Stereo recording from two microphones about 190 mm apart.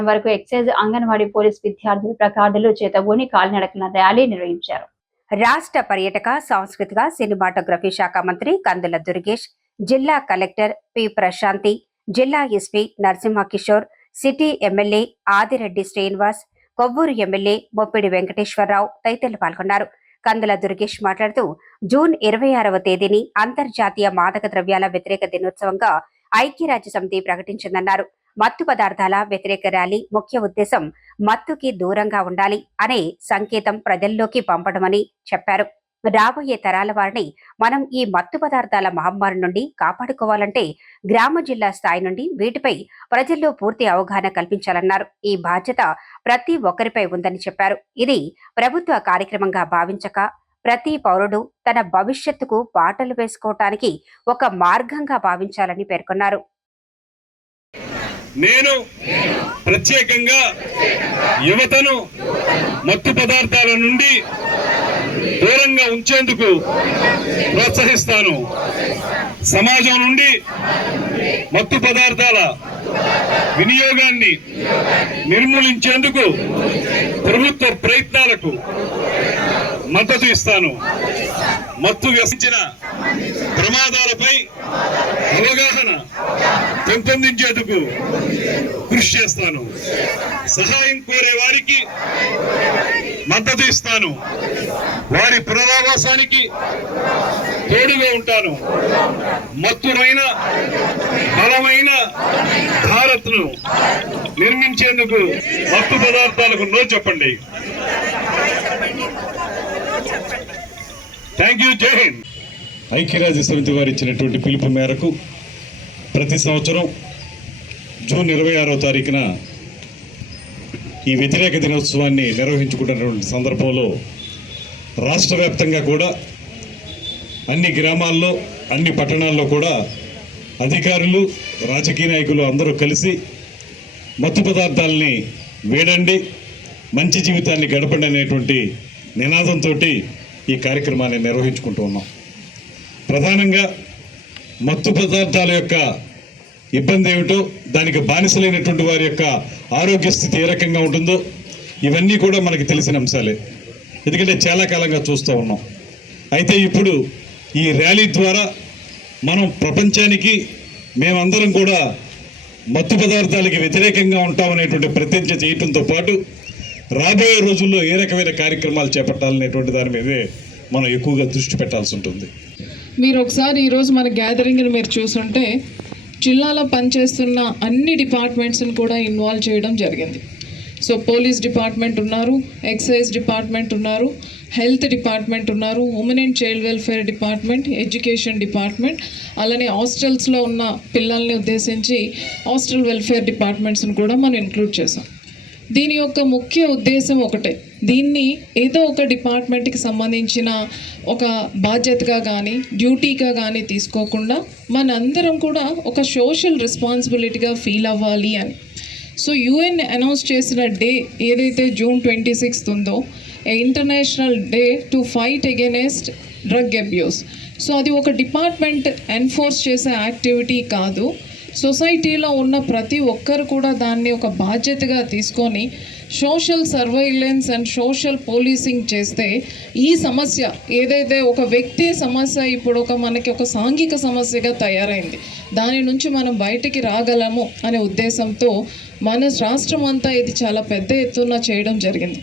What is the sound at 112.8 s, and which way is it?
A man's voice, 40° left (ahead or behind).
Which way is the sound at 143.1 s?
40° left (ahead or behind).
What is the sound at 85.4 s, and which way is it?
Speech, 60° left (ahead or behind).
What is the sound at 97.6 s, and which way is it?
A man's voice, 45° right (ahead or behind).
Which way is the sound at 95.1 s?
15° right (ahead or behind).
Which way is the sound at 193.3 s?
40° left (ahead or behind).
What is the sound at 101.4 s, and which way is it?
A man's voice, 45° right (ahead or behind).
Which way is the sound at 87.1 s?
90° left.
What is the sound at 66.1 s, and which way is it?
Speech, 25° right (ahead or behind).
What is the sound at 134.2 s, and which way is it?
A man's voice, 35° left (ahead or behind).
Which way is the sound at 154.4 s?
35° left (ahead or behind).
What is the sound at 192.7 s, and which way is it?
Speech, 30° left (ahead or behind).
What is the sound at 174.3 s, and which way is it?
A man's voice, 35° left (ahead or behind).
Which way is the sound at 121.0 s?
35° left (ahead or behind).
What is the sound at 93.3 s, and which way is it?
A man's voice, 10° left (ahead or behind).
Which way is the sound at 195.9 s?
30° left (ahead or behind).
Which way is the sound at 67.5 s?
25° right (ahead or behind).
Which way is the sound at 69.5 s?
40° right (ahead or behind).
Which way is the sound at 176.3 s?
25° left (ahead or behind).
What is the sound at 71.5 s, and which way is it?
A man's voice, 60° right (ahead or behind).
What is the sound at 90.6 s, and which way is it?
A man's voice, 55° left (ahead or behind).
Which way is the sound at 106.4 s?
45° right (ahead or behind).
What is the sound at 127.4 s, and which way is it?
A man's voice, 35° left (ahead or behind).